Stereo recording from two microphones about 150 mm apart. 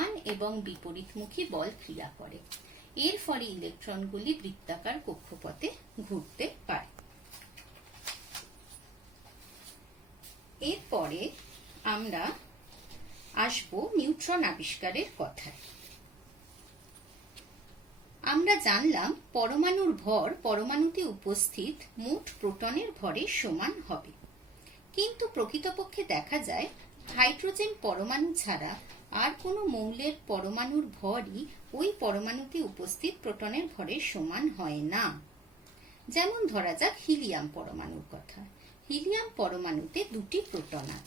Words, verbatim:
এবং বিপরীতমুখী বল ক্রিয়া করে। এর ফলে ইলেকট্রনগুলি বৃত্তাকার কক্ষপথে ঘুরতে পারে। এরপরে আমরা আসবো নিউট্রন আবিষ্কারের কথায়। আমরা জানলাম পরমাণুর ভর পরমাণুতে উপস্থিত মোট প্রোটনের ভরের সমান হবে, কিন্তু প্রকৃতপক্ষে দেখা যায় হাইড্রোজেন পরমাণু ছাড়া আর কোনো মৌলের পরমাণুর ভরই ওই পরমাণুতে উপস্থিত প্রোটনের ভরের সমান হয় না। যেমন ধরা যাক হিলিয়াম পরমাণুর কথা। হিলিয়াম পরমাণুতে দুটি প্রোটন আছে।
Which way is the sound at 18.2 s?
65° right (ahead or behind).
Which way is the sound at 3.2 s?
60° right (ahead or behind).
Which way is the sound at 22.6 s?
60° right (ahead or behind).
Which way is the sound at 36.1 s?
60° right (ahead or behind).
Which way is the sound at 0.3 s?
60° right (ahead or behind).